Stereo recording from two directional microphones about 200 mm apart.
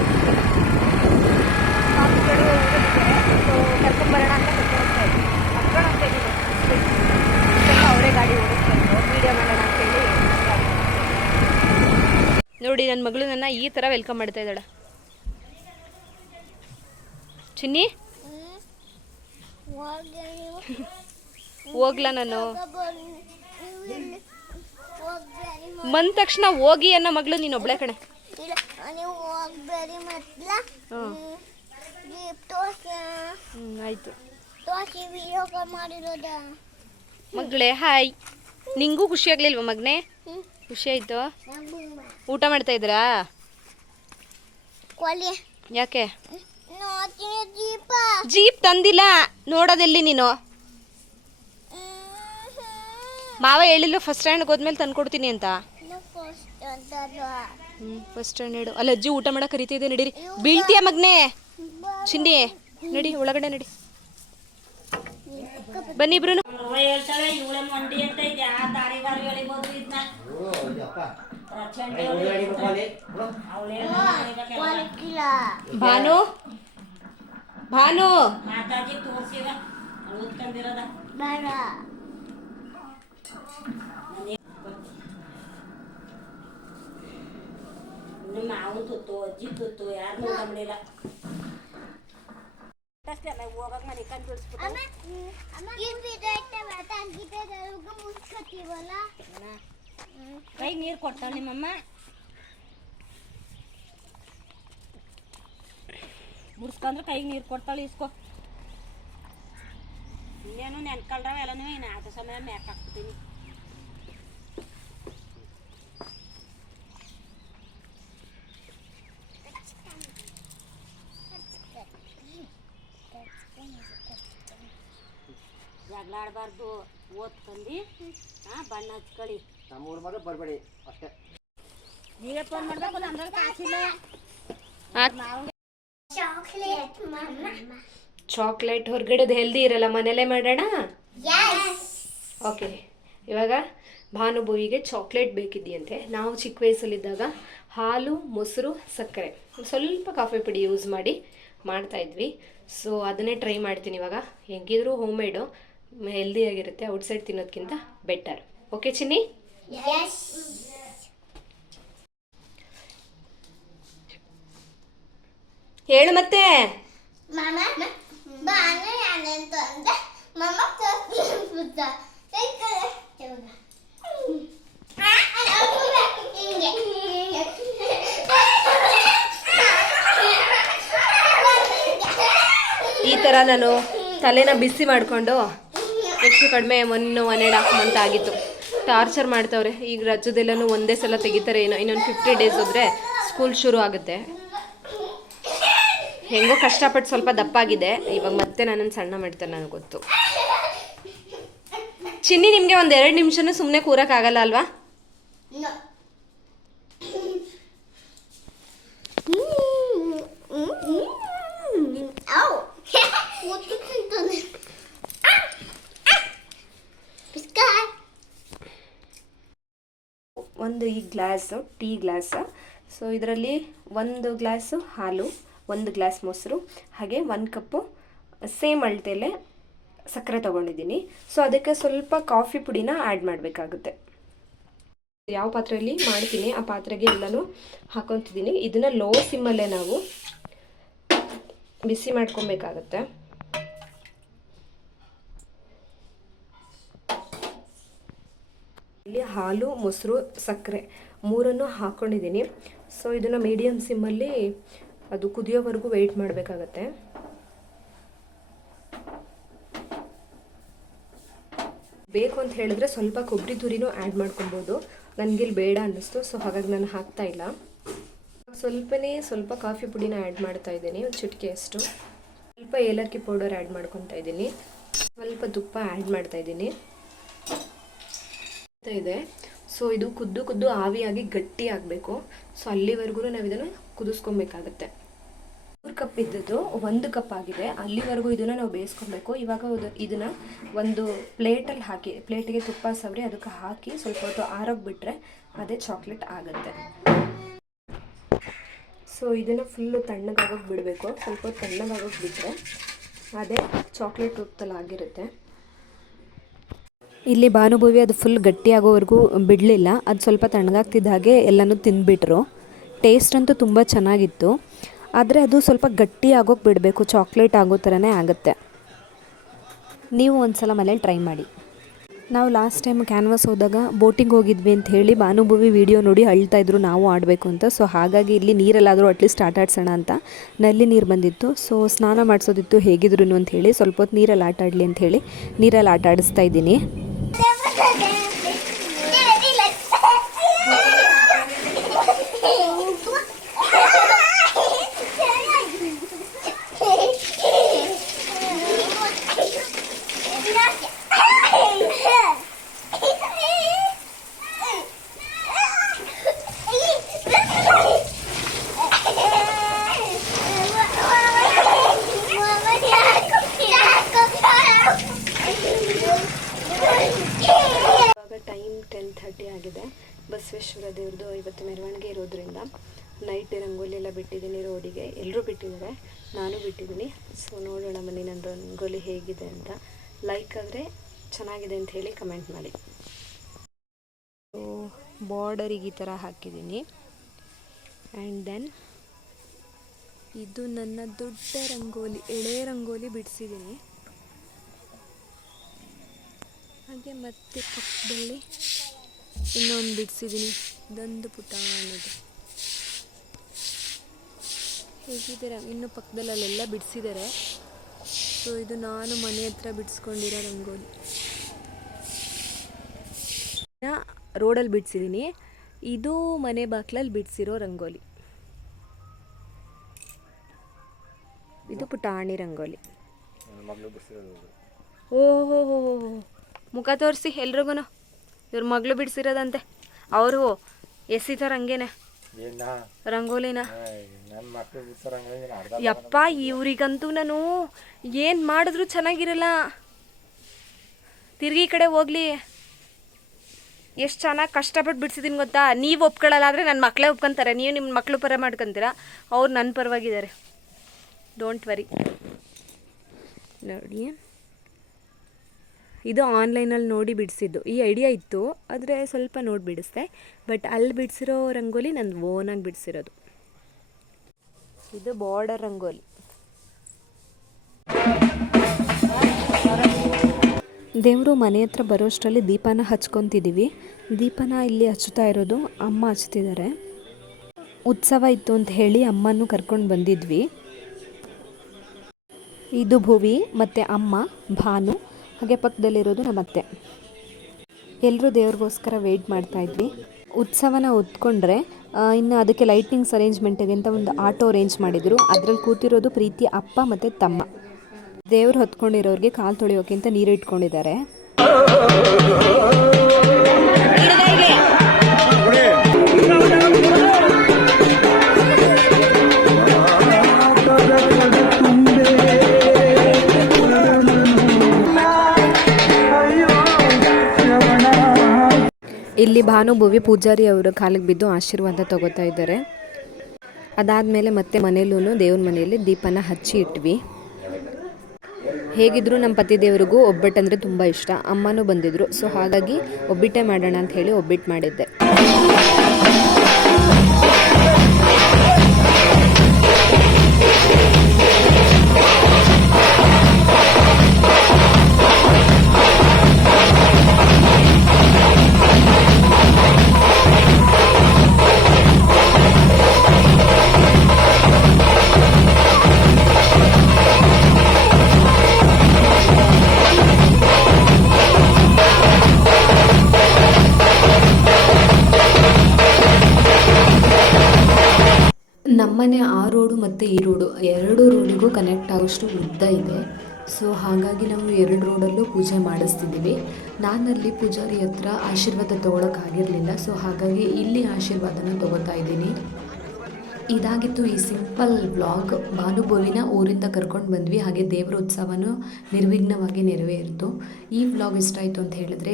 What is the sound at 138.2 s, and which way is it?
A woman's voice, 10° right (ahead or behind).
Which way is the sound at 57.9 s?
15° right (ahead or behind).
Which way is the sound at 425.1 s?
45° left (ahead or behind).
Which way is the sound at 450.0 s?
5° right (ahead or behind).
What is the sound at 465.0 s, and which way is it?
Speech, 10° left (ahead or behind).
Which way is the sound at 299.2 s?
10° right (ahead or behind).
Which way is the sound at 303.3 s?
15° right (ahead or behind).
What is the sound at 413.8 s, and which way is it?
Speech, 25° left (ahead or behind).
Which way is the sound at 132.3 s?
Centre (ahead or behind).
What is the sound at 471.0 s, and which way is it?
A woman's voice, 50° left (ahead or behind).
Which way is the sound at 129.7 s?
15° left (ahead or behind).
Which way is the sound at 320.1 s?
40° left (ahead or behind).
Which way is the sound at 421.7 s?
5° right (ahead or behind).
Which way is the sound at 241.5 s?
Centre (ahead or behind).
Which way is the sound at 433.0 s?
Centre (ahead or behind).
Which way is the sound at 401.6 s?
55° right (ahead or behind).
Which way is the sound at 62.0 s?
15° right (ahead or behind).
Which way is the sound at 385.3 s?
5° right (ahead or behind).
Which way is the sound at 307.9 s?
50° left (ahead or behind).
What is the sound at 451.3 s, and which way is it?
Speech, centre (ahead or behind).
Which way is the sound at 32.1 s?
15° right (ahead or behind).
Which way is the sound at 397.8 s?
65° right (ahead or behind).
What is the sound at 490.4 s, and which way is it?
A woman's voice, 45° left (ahead or behind).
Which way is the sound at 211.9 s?
15° right (ahead or behind).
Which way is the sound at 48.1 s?
5° right (ahead or behind).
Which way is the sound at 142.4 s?
5° right (ahead or behind).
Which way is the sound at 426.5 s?
10° left (ahead or behind).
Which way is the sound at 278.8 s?
20° right (ahead or behind).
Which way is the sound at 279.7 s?
5° right (ahead or behind).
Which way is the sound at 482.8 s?
45° left (ahead or behind).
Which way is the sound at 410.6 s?
40° left (ahead or behind).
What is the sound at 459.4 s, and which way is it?
Speech, 50° left (ahead or behind).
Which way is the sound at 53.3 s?
10° right (ahead or behind).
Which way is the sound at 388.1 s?
5° right (ahead or behind).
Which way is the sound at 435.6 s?
Centre (ahead or behind).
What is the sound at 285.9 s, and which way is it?
Speech, centre (ahead or behind).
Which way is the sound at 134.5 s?
5° right (ahead or behind).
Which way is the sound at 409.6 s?
5° left (ahead or behind).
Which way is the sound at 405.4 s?
15° right (ahead or behind).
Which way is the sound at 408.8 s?
10° right (ahead or behind).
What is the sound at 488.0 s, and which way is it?
A woman's voice, 35° left (ahead or behind).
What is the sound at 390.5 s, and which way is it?
Speech, 5° left (ahead or behind).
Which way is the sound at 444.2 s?
Centre (ahead or behind).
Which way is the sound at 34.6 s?
10° right (ahead or behind).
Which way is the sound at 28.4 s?
5° right (ahead or behind).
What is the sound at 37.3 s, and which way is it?
A child's voice, 5° right (ahead or behind).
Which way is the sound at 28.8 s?
20° right (ahead or behind).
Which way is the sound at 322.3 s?
45° left (ahead or behind).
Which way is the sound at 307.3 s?
55° left (ahead or behind).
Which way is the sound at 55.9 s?
5° left (ahead or behind).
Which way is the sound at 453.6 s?
25° left (ahead or behind).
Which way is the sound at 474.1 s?
50° left (ahead or behind).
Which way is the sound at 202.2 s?
5° right (ahead or behind).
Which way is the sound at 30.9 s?
15° left (ahead or behind).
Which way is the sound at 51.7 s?
5° left (ahead or behind).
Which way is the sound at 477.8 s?
55° left (ahead or behind).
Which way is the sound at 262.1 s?
10° right (ahead or behind).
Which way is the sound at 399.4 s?
50° right (ahead or behind).